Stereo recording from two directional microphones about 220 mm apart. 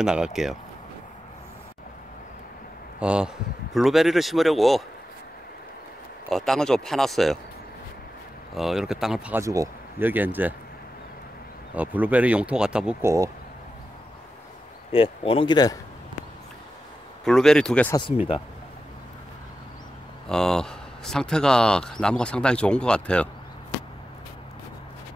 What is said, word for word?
나갈게요. 어, 블루베리를 심으려고 어, 땅을 좀 파놨어요. 어, 이렇게 땅을 파가지고 여기에 이제 어, 블루베리 용토 갖다 붓고, 예, 오는 길에 블루베리 두 개 샀습니다. 어, 상태가 나무가 상당히 좋은 것 같아요.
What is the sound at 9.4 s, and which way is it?
Speech, 15° right (ahead or behind).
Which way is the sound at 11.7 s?
5° right (ahead or behind).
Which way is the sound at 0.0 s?
5° right (ahead or behind).